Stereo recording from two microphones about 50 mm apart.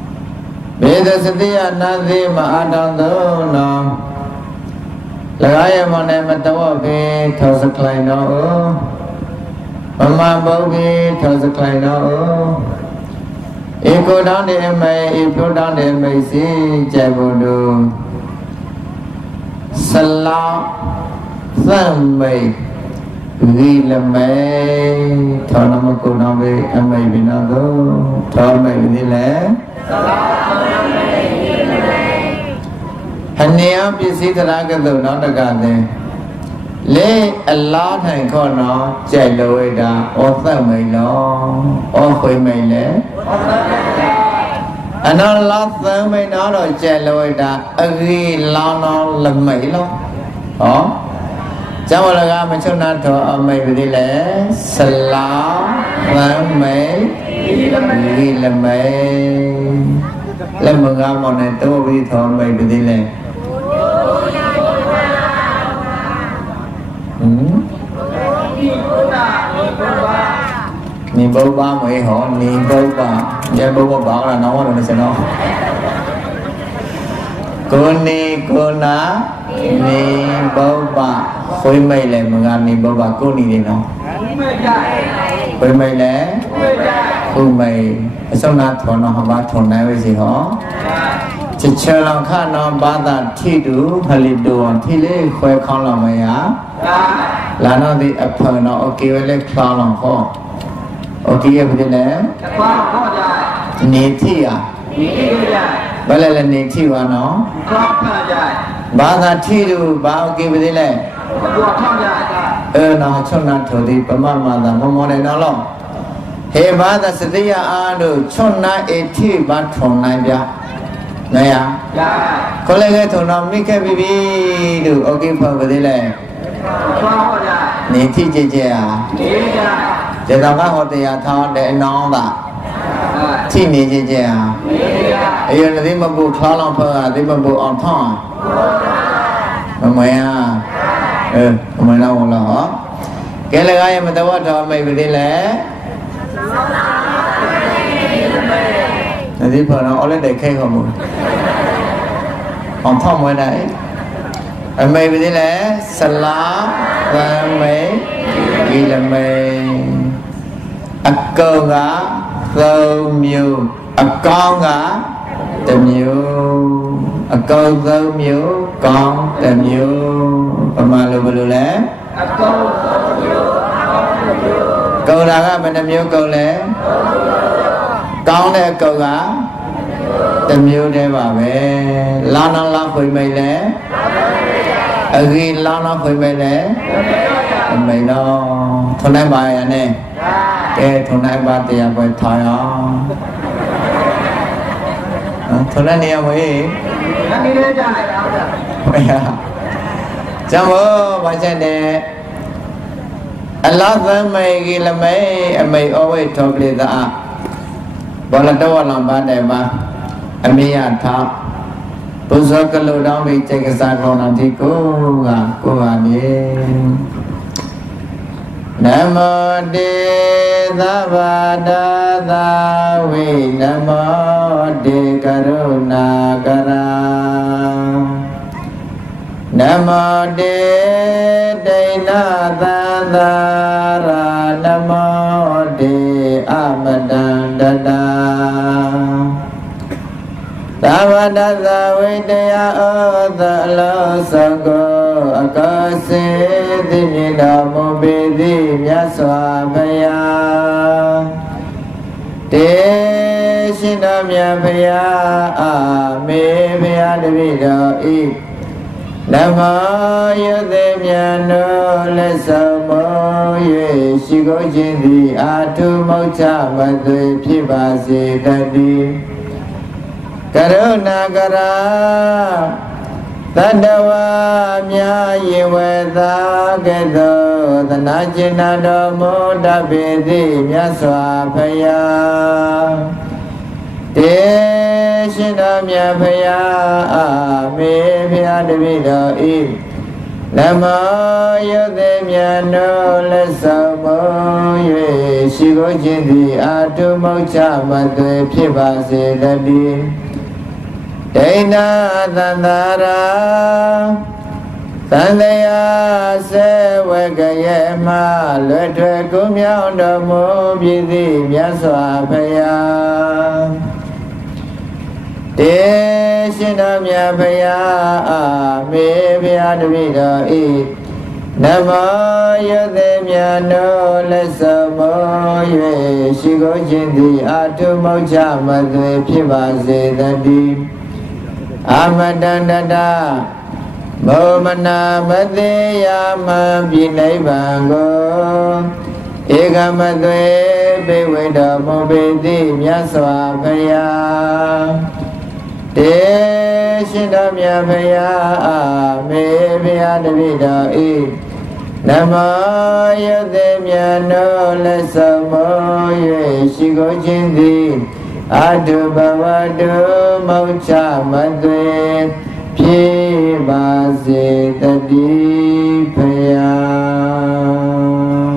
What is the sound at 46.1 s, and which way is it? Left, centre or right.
A man's voice, centre.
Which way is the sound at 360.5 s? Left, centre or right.
Centre.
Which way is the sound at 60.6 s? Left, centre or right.
Centre.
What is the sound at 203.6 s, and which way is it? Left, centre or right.
A man's voice, centre.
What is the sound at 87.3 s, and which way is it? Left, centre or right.
Speech, centre.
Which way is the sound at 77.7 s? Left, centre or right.
Centre.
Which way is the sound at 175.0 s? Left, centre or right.
Centre.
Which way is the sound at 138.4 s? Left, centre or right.
Right.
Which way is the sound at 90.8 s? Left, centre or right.
Right.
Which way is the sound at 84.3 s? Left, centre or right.
Right.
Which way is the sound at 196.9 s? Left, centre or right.
Right.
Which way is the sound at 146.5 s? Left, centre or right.
Right.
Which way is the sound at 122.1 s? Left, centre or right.
Right.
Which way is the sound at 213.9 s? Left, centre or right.
Right.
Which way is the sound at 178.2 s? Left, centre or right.
Centre.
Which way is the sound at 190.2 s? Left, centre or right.
Right.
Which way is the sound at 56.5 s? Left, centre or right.
Centre.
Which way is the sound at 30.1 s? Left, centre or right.
Right.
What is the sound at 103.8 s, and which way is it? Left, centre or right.
A man's voice, centre.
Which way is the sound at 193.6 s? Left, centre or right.
Right.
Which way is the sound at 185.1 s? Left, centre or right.
Centre.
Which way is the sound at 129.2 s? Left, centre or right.
Right.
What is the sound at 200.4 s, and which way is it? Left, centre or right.
A man's voice, centre.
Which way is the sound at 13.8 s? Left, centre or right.
Centre.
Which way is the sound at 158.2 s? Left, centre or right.
Right.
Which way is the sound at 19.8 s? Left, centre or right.
Centre.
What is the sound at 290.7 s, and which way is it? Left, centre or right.
Mantra, centre.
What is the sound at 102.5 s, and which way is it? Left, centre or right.
A man's voice, right.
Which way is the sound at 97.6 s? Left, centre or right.
Centre.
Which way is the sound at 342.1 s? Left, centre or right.
Centre.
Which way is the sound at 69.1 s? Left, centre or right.
Right.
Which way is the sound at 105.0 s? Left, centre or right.
Right.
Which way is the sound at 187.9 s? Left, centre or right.
Centre.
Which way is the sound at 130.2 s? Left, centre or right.
Centre.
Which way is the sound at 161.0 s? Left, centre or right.
Centre.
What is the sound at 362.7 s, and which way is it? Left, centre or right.
Music, centre.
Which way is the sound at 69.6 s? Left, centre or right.
Centre.